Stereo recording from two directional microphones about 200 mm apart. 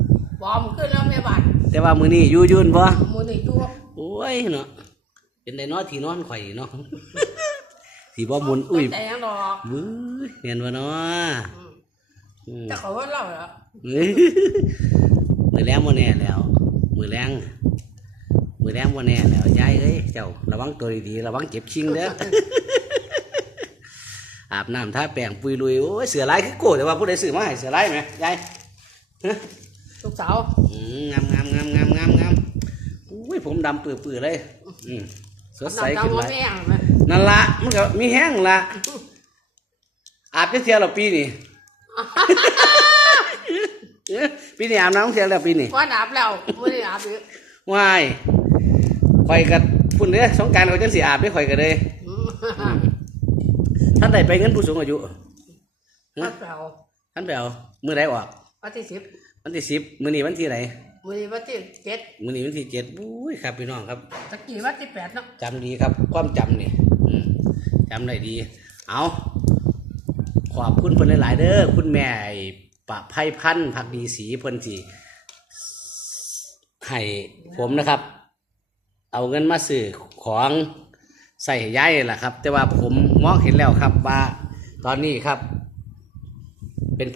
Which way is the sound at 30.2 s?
20° right (ahead or behind).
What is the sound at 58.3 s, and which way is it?
Speech, 20° right (ahead or behind).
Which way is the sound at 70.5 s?
5° right (ahead or behind).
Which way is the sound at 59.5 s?
5° right (ahead or behind).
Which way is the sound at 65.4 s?
Centre (ahead or behind).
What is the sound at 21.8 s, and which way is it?
Speech, 5° right (ahead or behind).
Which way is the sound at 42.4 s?
5° right (ahead or behind).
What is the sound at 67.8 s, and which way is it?
Speech, 5° right (ahead or behind).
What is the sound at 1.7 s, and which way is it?
Speech, 5° right (ahead or behind).